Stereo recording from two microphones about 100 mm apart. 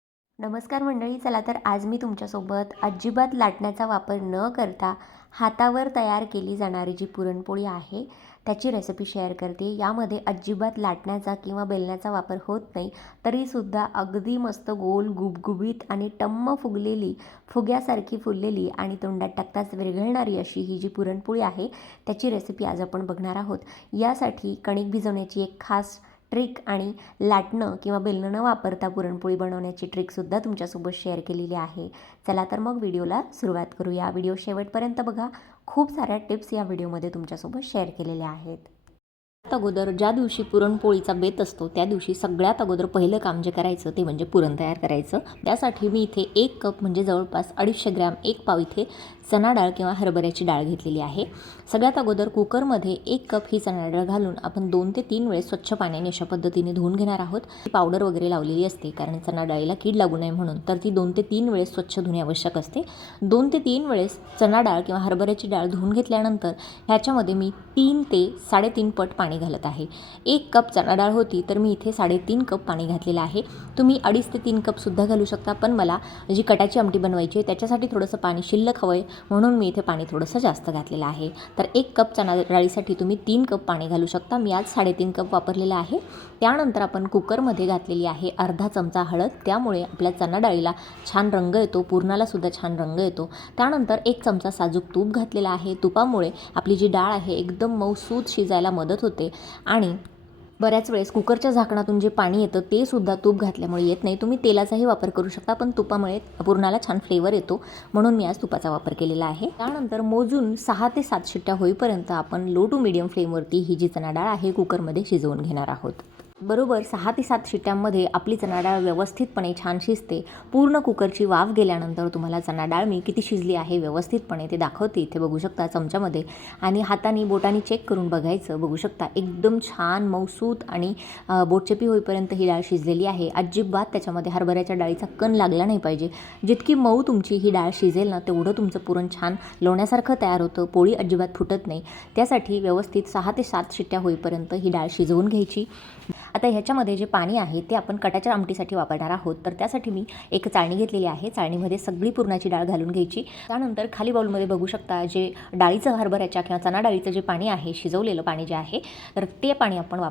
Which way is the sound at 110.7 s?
35° left (ahead or behind).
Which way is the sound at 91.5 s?
45° left (ahead or behind).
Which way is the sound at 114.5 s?
30° left (ahead or behind).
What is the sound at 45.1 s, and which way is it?
Speech, 60° left (ahead or behind).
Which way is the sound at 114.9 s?
45° left (ahead or behind).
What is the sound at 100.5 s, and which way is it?
A woman's voice, 40° left (ahead or behind).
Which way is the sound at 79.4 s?
45° left (ahead or behind).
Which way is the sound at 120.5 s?
15° left (ahead or behind).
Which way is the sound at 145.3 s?
25° left (ahead or behind).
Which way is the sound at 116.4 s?
35° left (ahead or behind).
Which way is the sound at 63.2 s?
45° left (ahead or behind).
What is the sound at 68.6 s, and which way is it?
A woman's voice, 45° left (ahead or behind).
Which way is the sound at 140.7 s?
30° left (ahead or behind).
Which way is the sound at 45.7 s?
45° left (ahead or behind).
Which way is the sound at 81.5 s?
55° left (ahead or behind).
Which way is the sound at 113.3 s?
45° left (ahead or behind).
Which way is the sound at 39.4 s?
50° left (ahead or behind).